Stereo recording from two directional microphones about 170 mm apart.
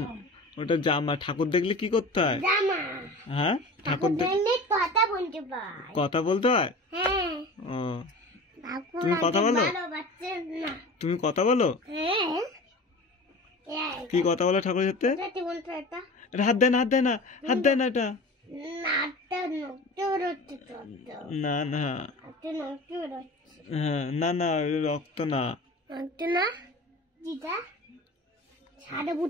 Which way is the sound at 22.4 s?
20° right (ahead or behind).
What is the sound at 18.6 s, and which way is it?
Child singing, 30° right (ahead or behind).